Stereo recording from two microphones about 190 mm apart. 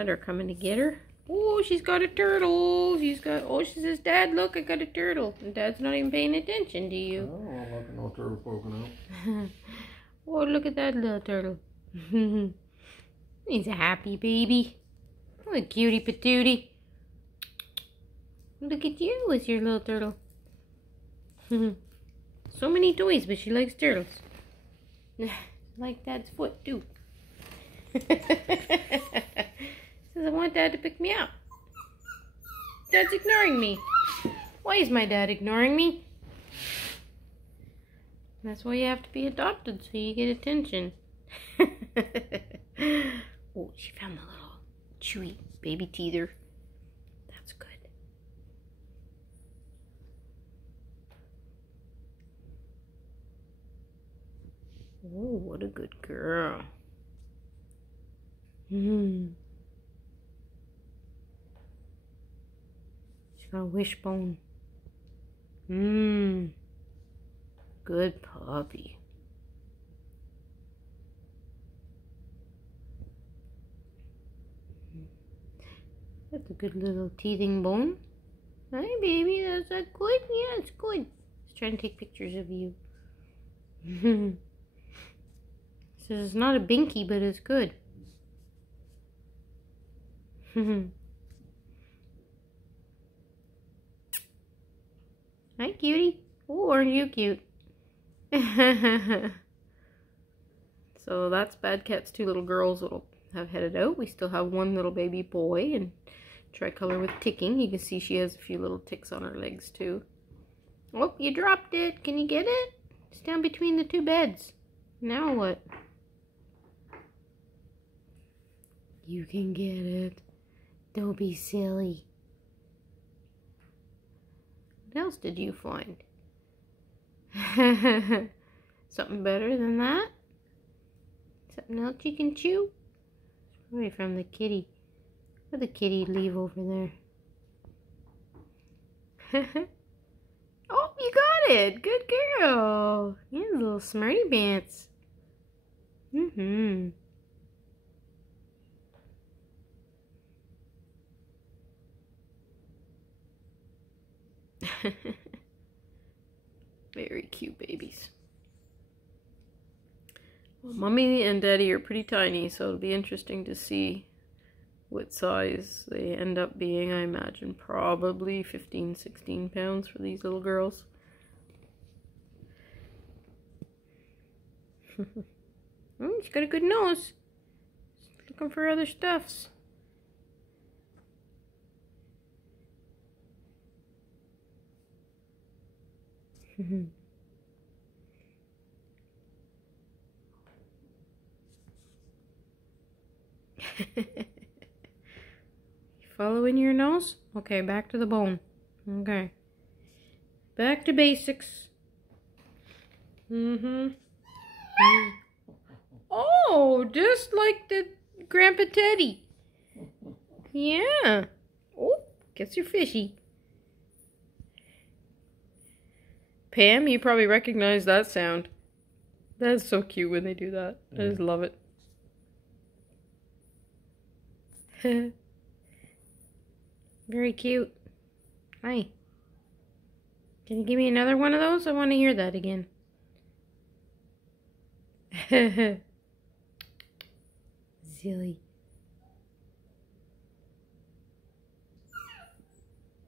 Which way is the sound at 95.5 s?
10° left (ahead or behind).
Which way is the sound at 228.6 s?
5° left (ahead or behind).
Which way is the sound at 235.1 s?
5° left (ahead or behind).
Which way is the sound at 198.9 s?
5° left (ahead or behind).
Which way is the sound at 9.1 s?
5° left (ahead or behind).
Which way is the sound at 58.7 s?
15° left (ahead or behind).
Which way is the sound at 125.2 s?
15° left (ahead or behind).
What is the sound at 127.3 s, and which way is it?
Speech, 15° left (ahead or behind).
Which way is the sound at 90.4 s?
10° left (ahead or behind).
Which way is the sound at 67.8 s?
10° left (ahead or behind).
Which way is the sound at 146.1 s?
15° left (ahead or behind).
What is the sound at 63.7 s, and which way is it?
A woman's voice, 10° left (ahead or behind).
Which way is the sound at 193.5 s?
10° left (ahead or behind).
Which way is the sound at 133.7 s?
10° left (ahead or behind).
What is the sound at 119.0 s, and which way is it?
Speech, 10° left (ahead or behind).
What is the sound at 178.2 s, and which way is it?
Speech, 5° left (ahead or behind).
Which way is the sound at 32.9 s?
10° left (ahead or behind).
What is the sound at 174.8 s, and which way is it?
Speech, 10° left (ahead or behind).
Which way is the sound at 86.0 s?
10° left (ahead or behind).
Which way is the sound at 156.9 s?
10° left (ahead or behind).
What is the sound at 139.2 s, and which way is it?
Speech, 15° left (ahead or behind).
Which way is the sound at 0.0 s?
10° left (ahead or behind).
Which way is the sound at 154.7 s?
10° left (ahead or behind).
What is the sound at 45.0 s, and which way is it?
A woman's voice, 5° left (ahead or behind).